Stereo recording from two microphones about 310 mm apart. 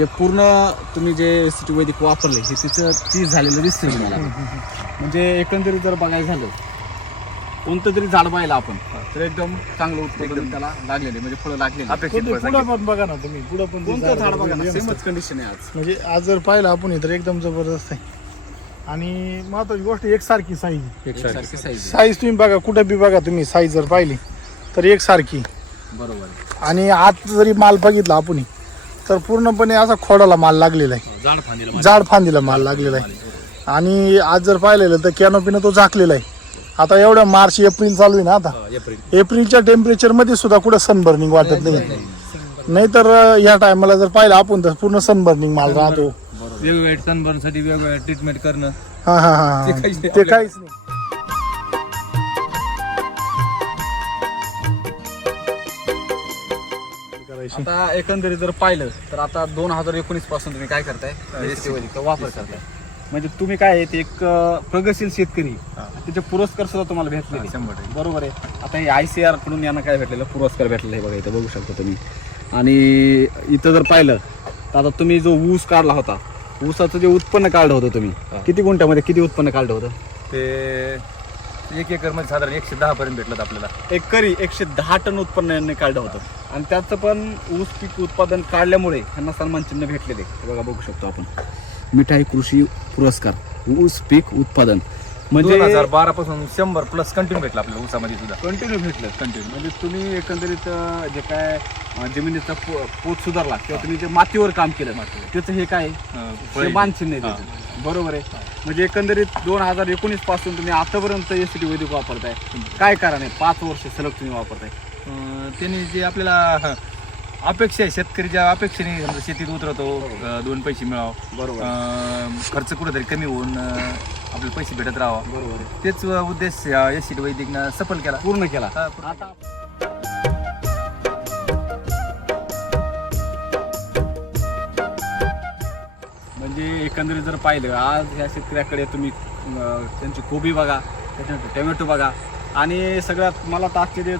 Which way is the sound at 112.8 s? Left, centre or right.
Centre.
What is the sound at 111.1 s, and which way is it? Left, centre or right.
Speech, centre.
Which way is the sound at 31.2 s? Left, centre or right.
Left.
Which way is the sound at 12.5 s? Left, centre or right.
Left.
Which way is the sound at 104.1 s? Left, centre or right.
Centre.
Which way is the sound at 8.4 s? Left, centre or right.
Centre.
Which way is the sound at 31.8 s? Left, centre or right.
Centre.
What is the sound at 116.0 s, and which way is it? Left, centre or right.
Speech, centre.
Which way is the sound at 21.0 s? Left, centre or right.
Left.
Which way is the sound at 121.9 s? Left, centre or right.
Centre.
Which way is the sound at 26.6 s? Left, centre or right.
Centre.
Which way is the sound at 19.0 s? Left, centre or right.
Centre.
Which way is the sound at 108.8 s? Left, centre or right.
Centre.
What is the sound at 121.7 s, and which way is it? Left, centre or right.
Speech, centre.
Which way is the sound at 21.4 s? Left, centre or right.
Centre.